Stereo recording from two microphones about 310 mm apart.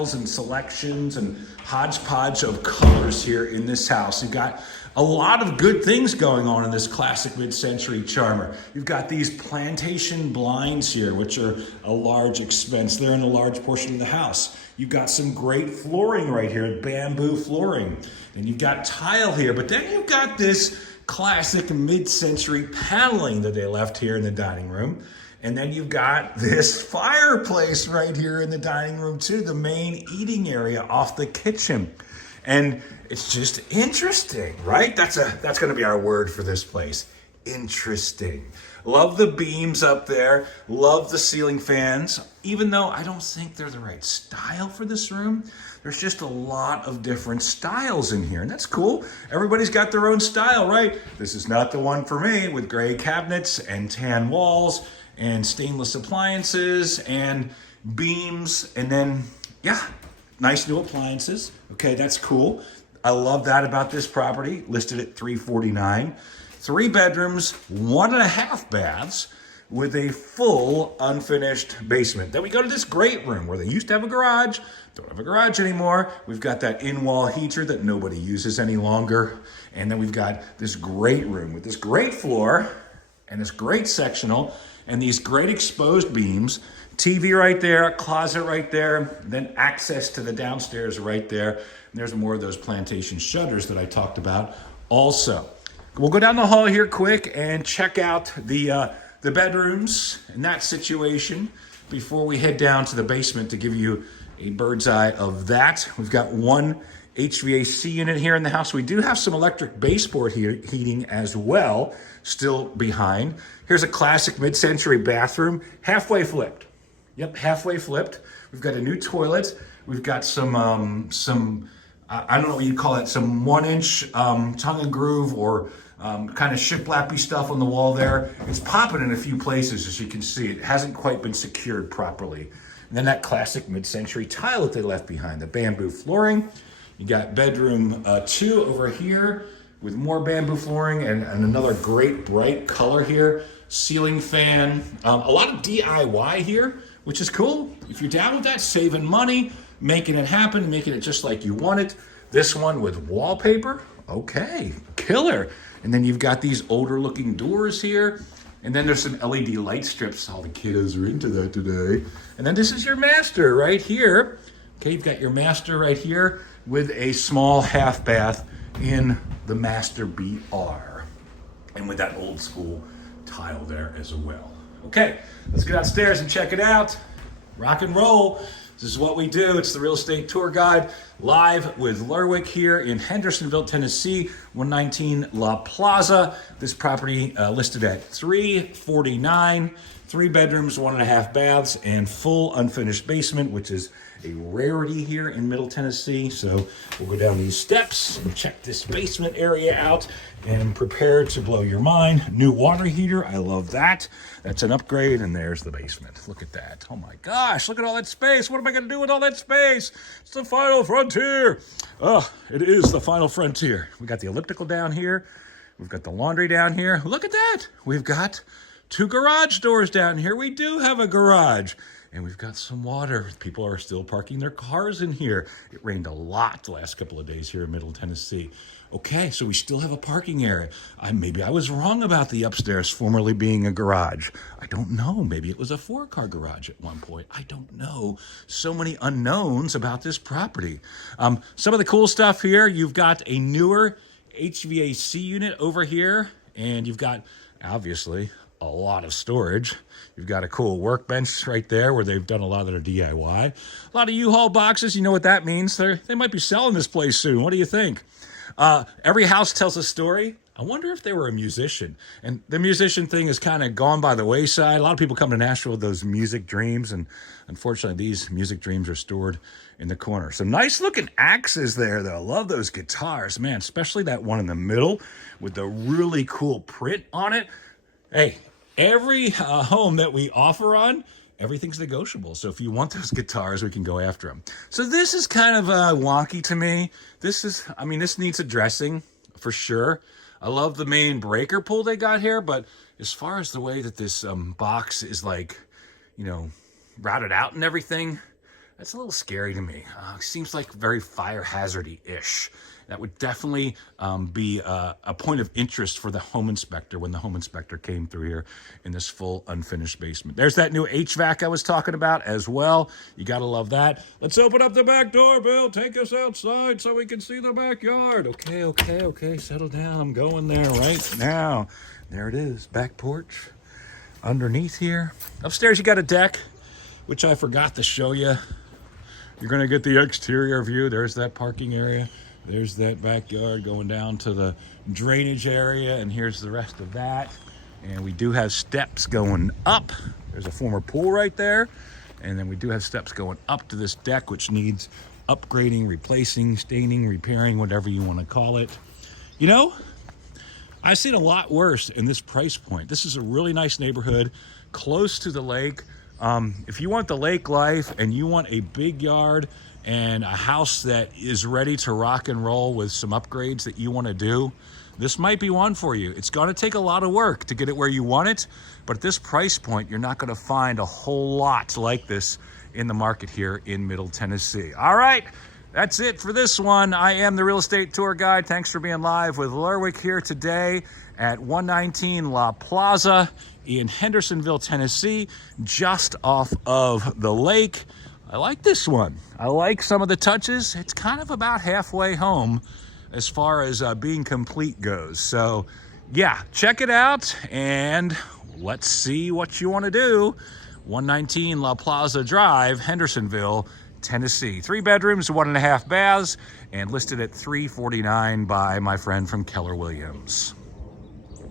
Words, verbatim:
and selections and hodgepodge of colors here in this house. You've got a lot of good things going on in this classic mid-century charmer. You've got these plantation blinds here, which are a large expense. They're in a large portion of the house. You've got some great flooring right here, bamboo flooring. And you've got tile here, but then you've got this classic mid-century paneling that they left here in the dining room. And then you've got this fireplace right here in the dining room too, the main eating area off the kitchen. And it's just interesting, right? That's a that's gonna be our word for this place, interesting. Love the beams up there, love the ceiling fans, even though I don't think they're the right style for this room. There's just a lot of different styles in here, and that's cool. Everybody's got their own style, right? This is not the one for me, with gray cabinets and tan walls and stainless appliances and beams, and then, yeah, nice new appliances. Okay, that's cool. I love that about this property, listed at three forty-nine. Three bedrooms, one and a half baths, with a full unfinished basement. Then we go to this great room where they used to have a garage, don't have a garage anymore. We've got that in-wall heater that nobody uses any longer. And then we've got this great room with this great floor and this great sectional and these great exposed beams, T V right there, closet right there, then access to the downstairs right there. And there's more of those plantation shutters that I talked about also. We'll go down the hall here quick and check out the uh, the bedrooms and that situation before we head down to the basement to give you a bird's eye of that. We've got one H V A C unit here in the house. We do have some electric baseboard here, heating as well, still behind. Here's a classic mid-century bathroom, halfway flipped. Yep, halfway flipped. We've got a new toilet. We've got some, um, some I don't know what you'd call it, some one-inch um, tongue and groove or um, kind of shiplappy stuff on the wall there. It's popping in a few places, as you can see. It hasn't quite been secured properly. And then that classic mid-century tile that they left behind, the bamboo flooring. You got bedroom uh, two over here with more bamboo flooring and, and another great bright color here. Ceiling fan, um, a lot of D I Y here, which is cool. If you're down with that, saving money, making it happen, making it just like you want it. This one with wallpaper, okay, killer. And then you've got these older looking doors here. And then there's some L E D light strips. All the kiddos are into that today. And then this is your master right here. Okay, you've got your master right here with a small half bath in the master B R. And with that old school tile there as well. Okay, let's get downstairs and check it out. Rock and roll. This is what we do. It's the Real Estate Tour Guide, live with Lerwick here in Hendersonville, Tennessee, one nineteen La Plaza. This property uh, listed at three forty-nine, three bedrooms, one and a half baths, and full unfinished basement, which is a rarity here in Middle Tennessee. So we'll go down these steps and check this basement area out and prepare to blow your mind. New water heater, I love that. That's an upgrade, and there's the basement. Look at that. Oh my gosh, look at all that space. What am I gonna do with all that space? It's the final frontier. Oh, it is the final frontier. We got the elliptical down here. We've got the laundry down here. Look at that. We've got two garage doors down here. We do have a garage. And we've got some water. People are still parking their cars in here. It rained a lot the last couple of days here in Middle Tennessee. Okay, so we still have a parking area. I, maybe I was wrong about the upstairs formerly being a garage. I don't know. Maybe it was a four-car garage at one point. I don't know. So many unknowns about this property. Um, some of the cool stuff here, you've got a newer H V A C unit over here, and you've got, obviously, a lot of storage. You've got a cool workbench right there where they've done a lot of their D I Y. A lot of U-Haul boxes. You know what that means. They're, they might be selling this place soon. What do you think? Uh, every house tells a story. I wonder if they were a musician. And the musician thing has kind of gone by the wayside. A lot of people come to Nashville with those music dreams, and unfortunately these music dreams are stored in the corner. Some nice looking axes there though. Love those guitars, man, especially that one in the middle with the really cool print on it. Hey, every uh, home that we offer on, everything's negotiable. So if you want those guitars, we can go after them. So this is kind of uh, wonky to me. This is, I mean, this needs addressing for sure. I love the main breaker pull they got here, but as far as the way that this um, box is like, you know, routed out and everything, that's a little scary to me. Uh, seems like very fire hazardy-ish. That would definitely um, be a, a point of interest for the home inspector when the home inspector came through here in this full unfinished basement. There's that new H V A C I was talking about as well. You got to love that. Let's open up the back door, Bill. Take us outside so we can see the backyard. Okay, okay, okay. Settle down. I'm going there right now. There it is. Back porch underneath here. Upstairs, you got a deck, which I forgot to show you. You're going to get the exterior view. There's that parking area. There's that backyard going down to the drainage area, and here's the rest of that. And we do have steps going up. There's a former pool right there. And then we do have steps going up to this deck, which needs upgrading, replacing, staining, repairing, whatever you want to call it. You know, I've seen a lot worse in this price point. This is a really nice neighborhood, close to the lake. Um, if you want the lake life and you want a big yard and a house that is ready to rock and roll with some upgrades that you want to do, this might be one for you. It's going to take a lot of work to get it where you want it, but at this price point, you're not going to find a whole lot like this in the market here in Middle Tennessee. All right, that's it for this one. I am the Real Estate Tour Guide. Thanks for being live with Lerwick here today at one nineteen La Plaza in Hendersonville, Tennessee, just off of the lake. I like this one. I like some of the touches. It's kind of about halfway home as far as uh, being complete goes. So yeah, check it out and let's see what you want to do. one nineteen La Plaza Drive, Hendersonville, Tennessee. Three bedrooms, one and a half baths, and listed at three forty-nine by my friend from Keller Williams.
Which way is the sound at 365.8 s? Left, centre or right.
Centre.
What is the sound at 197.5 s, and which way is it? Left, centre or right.
Speech, centre.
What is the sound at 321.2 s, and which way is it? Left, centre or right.
A man's voice, centre.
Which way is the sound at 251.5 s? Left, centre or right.
Centre.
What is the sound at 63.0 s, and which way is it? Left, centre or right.
Speech, centre.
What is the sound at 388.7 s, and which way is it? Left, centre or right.
Speech, centre.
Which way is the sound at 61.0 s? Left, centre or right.
Left.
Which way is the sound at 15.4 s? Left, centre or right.
Centre.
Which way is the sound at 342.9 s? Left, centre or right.
Centre.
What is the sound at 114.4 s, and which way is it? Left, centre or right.
Speech, centre.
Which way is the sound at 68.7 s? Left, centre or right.
Centre.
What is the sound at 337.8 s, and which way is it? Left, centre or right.
Speech, centre.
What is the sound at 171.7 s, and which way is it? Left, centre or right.
A man's voice, centre.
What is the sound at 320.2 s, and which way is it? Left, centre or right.
A man's voice, left.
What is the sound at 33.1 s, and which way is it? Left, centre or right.
A man's voice, centre.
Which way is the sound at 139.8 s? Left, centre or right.
Centre.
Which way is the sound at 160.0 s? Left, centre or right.
Centre.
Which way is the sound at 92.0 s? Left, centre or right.
Centre.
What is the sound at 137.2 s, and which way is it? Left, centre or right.
Speech, left.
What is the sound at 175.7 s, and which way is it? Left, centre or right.
A man's voice, centre.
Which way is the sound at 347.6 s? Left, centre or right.
Centre.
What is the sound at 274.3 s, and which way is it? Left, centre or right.
A man's voice, centre.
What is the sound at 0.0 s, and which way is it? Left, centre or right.
A man's voice, centre.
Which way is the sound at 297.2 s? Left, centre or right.
Centre.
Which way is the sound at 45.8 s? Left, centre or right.
Centre.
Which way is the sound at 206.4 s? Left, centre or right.
Centre.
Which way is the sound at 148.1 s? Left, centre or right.
Left.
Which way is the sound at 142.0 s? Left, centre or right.
Left.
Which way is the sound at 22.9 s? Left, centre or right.
Centre.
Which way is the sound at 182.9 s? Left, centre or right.
Centre.